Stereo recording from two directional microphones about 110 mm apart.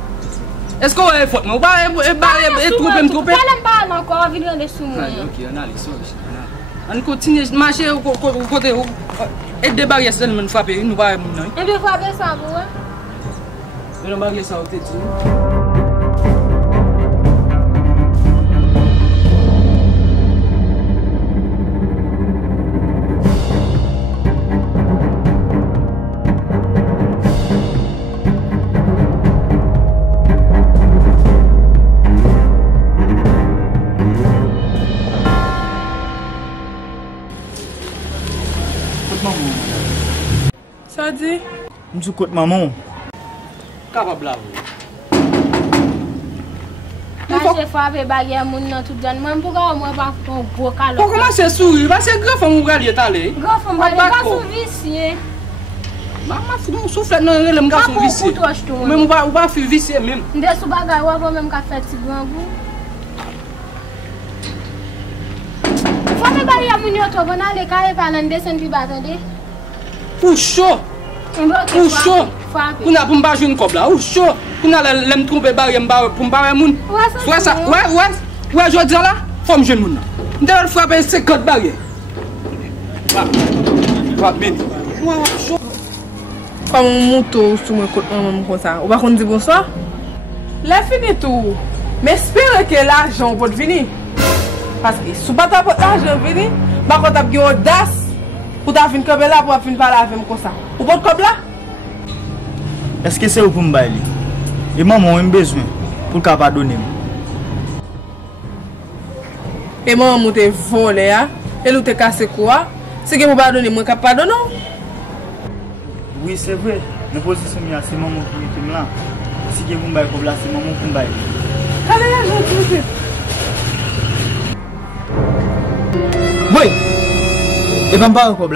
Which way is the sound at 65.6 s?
20° left (ahead or behind).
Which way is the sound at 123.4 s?
15° left (ahead or behind).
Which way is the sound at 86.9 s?
10° right (ahead or behind).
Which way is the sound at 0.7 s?
10° left (ahead or behind).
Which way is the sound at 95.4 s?
5° left (ahead or behind).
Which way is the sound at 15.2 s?
Centre (ahead or behind).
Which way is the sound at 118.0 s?
15° left (ahead or behind).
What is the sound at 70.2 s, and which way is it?
A woman's voice, 5° left (ahead or behind).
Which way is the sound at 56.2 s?
5° left (ahead or behind).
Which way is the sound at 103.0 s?
Centre (ahead or behind).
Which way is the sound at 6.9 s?
5° left (ahead or behind).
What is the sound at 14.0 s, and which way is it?
A man's voice, 15° left (ahead or behind).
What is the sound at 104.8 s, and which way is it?
Speech, 5° left (ahead or behind).